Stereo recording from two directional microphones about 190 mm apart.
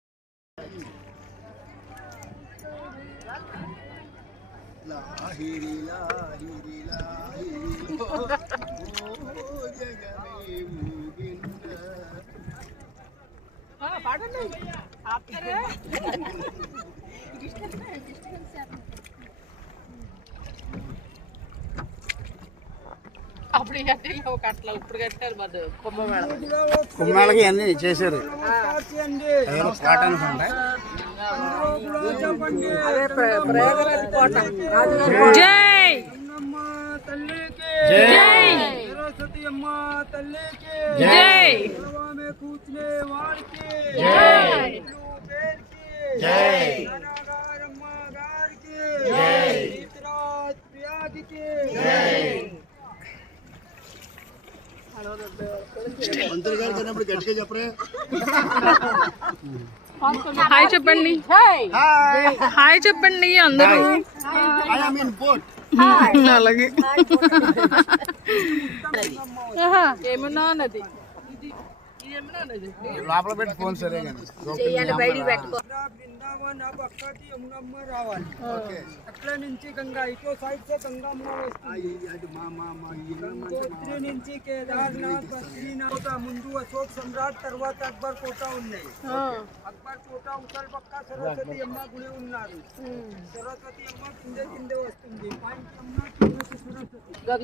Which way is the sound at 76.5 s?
50° right (ahead or behind).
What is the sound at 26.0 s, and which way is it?
Speech, 45° left (ahead or behind).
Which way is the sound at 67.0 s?
65° left (ahead or behind).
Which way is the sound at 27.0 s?
35° left (ahead or behind).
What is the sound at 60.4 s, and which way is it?
Speech, centre (ahead or behind).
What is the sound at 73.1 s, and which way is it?
Speech, 15° right (ahead or behind).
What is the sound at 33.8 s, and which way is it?
A man's voice, 45° left (ahead or behind).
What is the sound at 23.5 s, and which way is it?
Speech, 50° right (ahead or behind).